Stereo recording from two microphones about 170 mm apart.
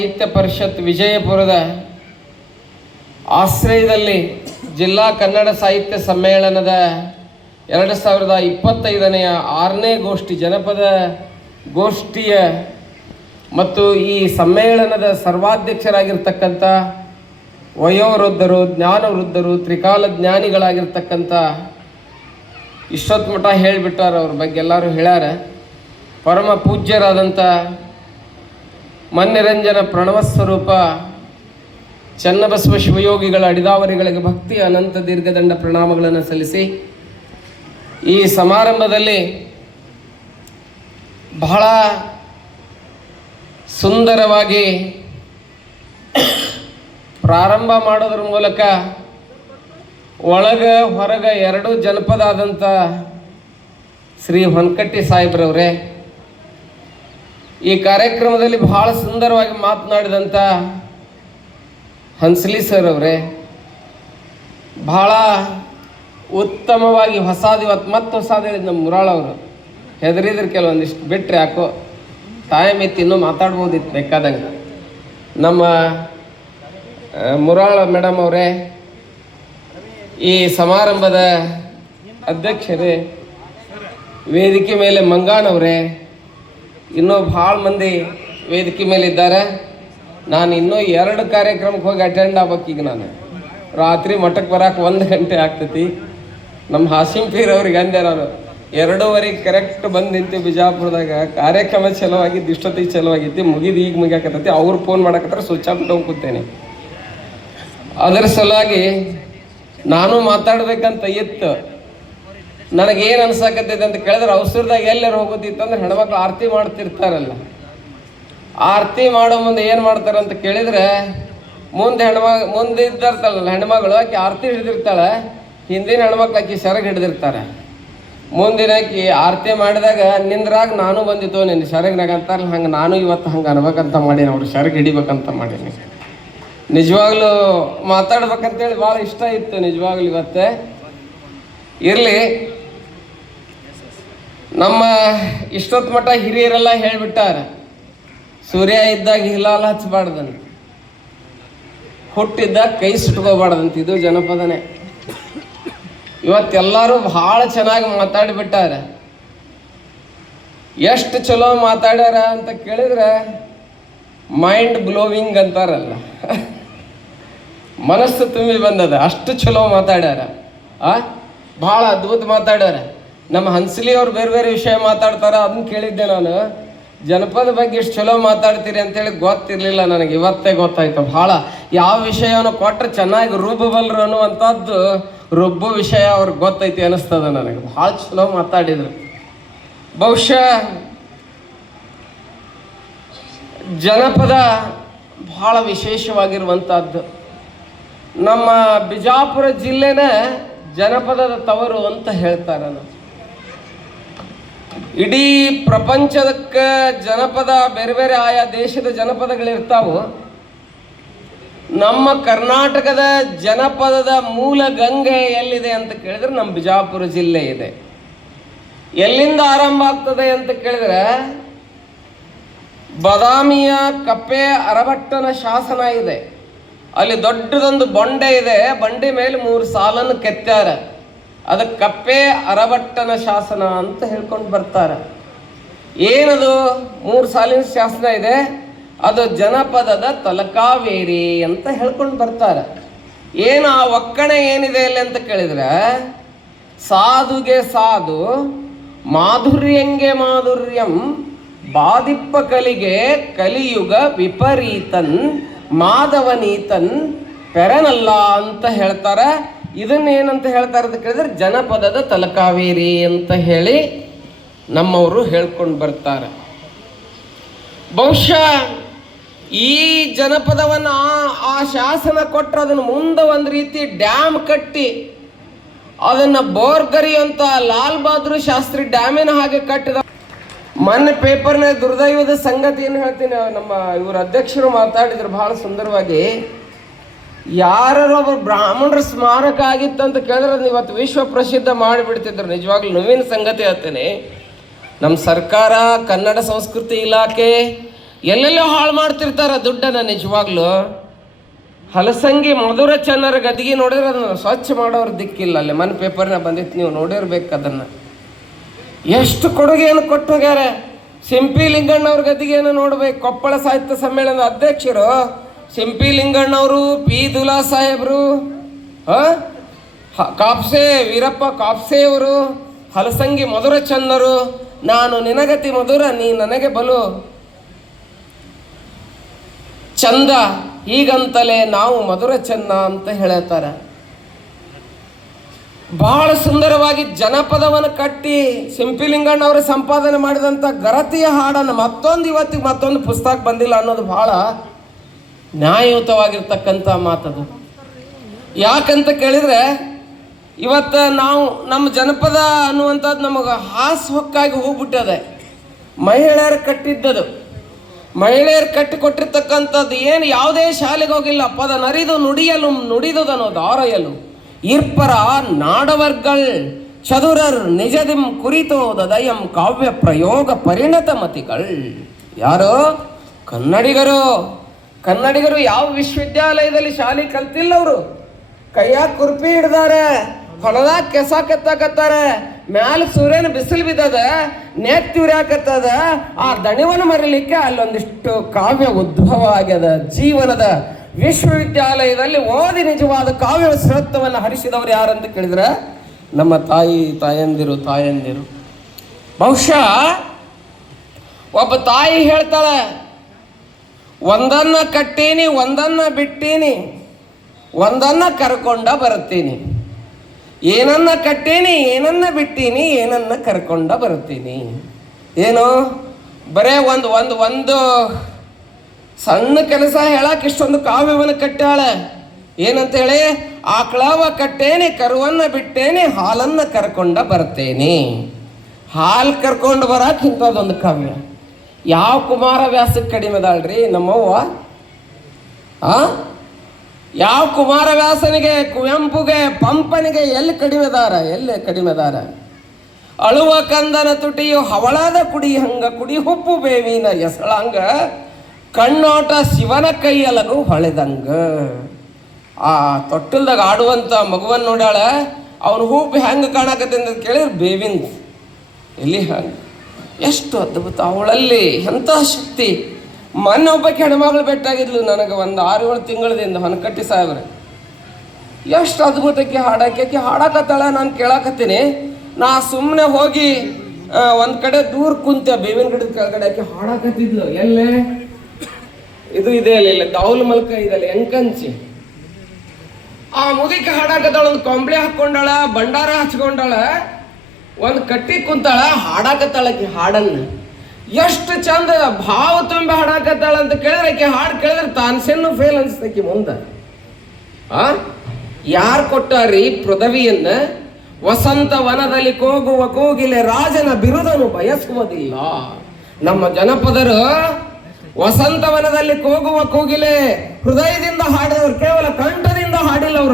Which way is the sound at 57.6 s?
Centre (ahead or behind).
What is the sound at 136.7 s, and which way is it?
A man's voice, centre (ahead or behind).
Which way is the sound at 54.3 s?
5° right (ahead or behind).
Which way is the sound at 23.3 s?
Centre (ahead or behind).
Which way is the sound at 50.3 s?
5° right (ahead or behind).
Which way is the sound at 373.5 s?
5° left (ahead or behind).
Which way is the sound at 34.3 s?
55° right (ahead or behind).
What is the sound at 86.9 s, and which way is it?
A man's voice, 5° right (ahead or behind).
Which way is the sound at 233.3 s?
5° right (ahead or behind).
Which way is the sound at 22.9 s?
5° left (ahead or behind).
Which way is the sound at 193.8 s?
5° right (ahead or behind).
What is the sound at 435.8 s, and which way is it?
Speech, 5° right (ahead or behind).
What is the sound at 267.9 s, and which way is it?
Speech, centre (ahead or behind).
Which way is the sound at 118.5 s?
Centre (ahead or behind).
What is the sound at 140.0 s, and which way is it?
A man's voice, centre (ahead or behind).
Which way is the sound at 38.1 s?
20° right (ahead or behind).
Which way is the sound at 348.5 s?
Centre (ahead or behind).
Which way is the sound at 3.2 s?
Centre (ahead or behind).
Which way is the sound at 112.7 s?
Centre (ahead or behind).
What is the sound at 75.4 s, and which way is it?
A man's voice, centre (ahead or behind).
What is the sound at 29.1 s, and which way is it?
A man's voice, centre (ahead or behind).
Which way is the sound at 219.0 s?
5° right (ahead or behind).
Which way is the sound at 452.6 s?
Centre (ahead or behind).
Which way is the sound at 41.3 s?
Centre (ahead or behind).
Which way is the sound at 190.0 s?
5° right (ahead or behind).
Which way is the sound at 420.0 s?
Centre (ahead or behind).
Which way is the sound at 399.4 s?
Centre (ahead or behind).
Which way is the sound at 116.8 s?
Centre (ahead or behind).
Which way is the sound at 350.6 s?
5° right (ahead or behind).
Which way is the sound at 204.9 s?
5° right (ahead or behind).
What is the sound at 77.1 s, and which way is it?
A man's voice, centre (ahead or behind).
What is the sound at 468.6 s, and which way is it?
A man's voice, centre (ahead or behind).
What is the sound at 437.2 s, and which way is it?
A man's voice, 5° right (ahead or behind).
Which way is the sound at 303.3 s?
5° right (ahead or behind).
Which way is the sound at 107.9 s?
Centre (ahead or behind).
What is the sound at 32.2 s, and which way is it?
A man's voice, 5° left (ahead or behind).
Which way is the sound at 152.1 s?
Centre (ahead or behind).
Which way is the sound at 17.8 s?
15° left (ahead or behind).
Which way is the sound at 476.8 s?
15° left (ahead or behind).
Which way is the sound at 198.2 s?
5° right (ahead or behind).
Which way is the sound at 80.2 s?
5° right (ahead or behind).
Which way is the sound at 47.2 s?
Centre (ahead or behind).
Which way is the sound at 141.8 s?
Centre (ahead or behind).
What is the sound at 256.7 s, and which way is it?
Speech, centre (ahead or behind).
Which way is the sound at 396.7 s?
5° right (ahead or behind).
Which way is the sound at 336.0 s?
5° right (ahead or behind).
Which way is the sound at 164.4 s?
Centre (ahead or behind).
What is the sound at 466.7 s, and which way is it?
A man's voice, 5° right (ahead or behind).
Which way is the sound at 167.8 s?
Centre (ahead or behind).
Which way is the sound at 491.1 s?
Centre (ahead or behind).